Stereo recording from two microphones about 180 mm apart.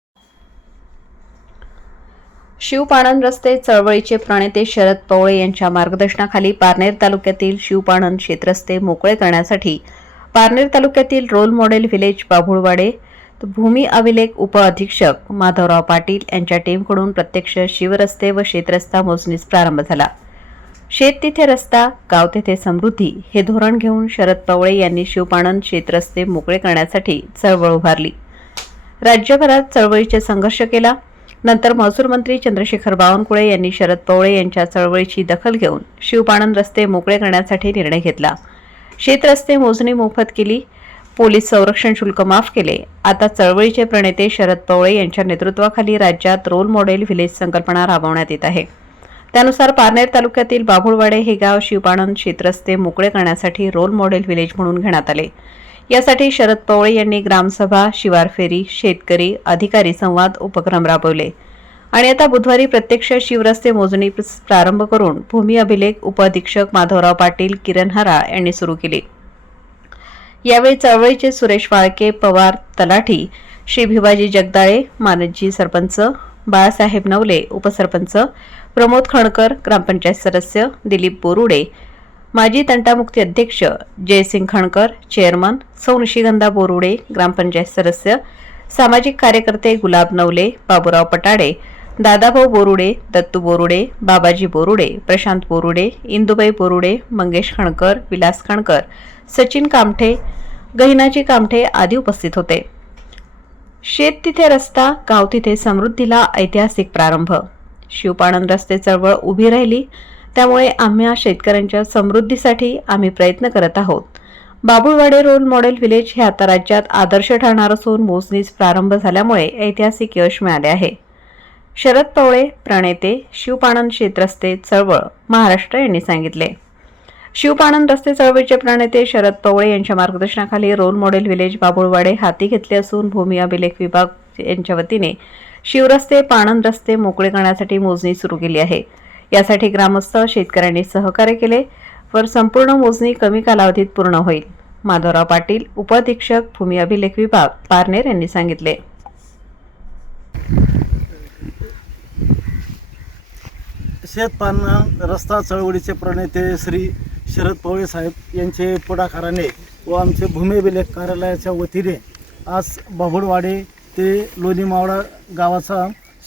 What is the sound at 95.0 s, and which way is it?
A woman's voice, 10° left (ahead or behind).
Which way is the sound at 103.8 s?
5° left (ahead or behind).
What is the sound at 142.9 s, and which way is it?
A woman's voice, 10° left (ahead or behind).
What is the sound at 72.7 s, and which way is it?
A woman's voice, 5° left (ahead or behind).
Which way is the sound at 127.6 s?
10° left (ahead or behind).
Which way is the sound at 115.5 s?
10° left (ahead or behind).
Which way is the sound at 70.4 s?
10° left (ahead or behind).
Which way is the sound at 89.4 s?
5° left (ahead or behind).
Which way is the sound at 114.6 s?
25° left (ahead or behind).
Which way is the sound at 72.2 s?
20° left (ahead or behind).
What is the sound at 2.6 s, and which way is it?
A woman's voice, 5° left (ahead or behind).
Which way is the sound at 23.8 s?
10° left (ahead or behind).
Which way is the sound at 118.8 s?
10° left (ahead or behind).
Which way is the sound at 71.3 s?
5° left (ahead or behind).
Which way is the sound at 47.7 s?
15° left (ahead or behind).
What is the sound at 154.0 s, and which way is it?
Speech, centre (ahead or behind).